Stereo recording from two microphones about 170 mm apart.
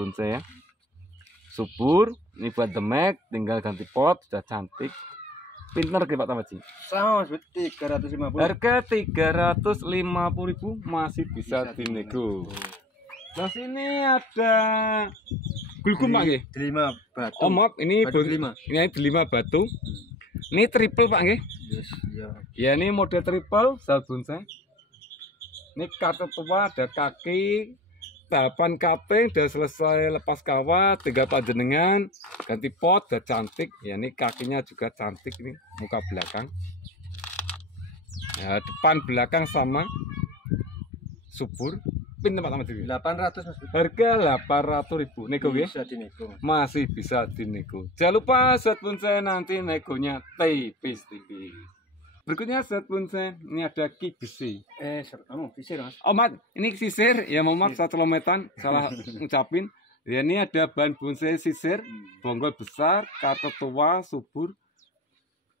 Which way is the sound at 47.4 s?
60° left (ahead or behind).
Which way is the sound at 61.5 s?
45° left (ahead or behind).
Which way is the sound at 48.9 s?
20° left (ahead or behind).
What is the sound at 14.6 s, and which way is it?
Speech, 55° left (ahead or behind).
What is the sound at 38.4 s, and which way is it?
Speech, 75° left (ahead or behind).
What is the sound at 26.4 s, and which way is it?
Speech, 35° left (ahead or behind).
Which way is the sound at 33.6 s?
85° left.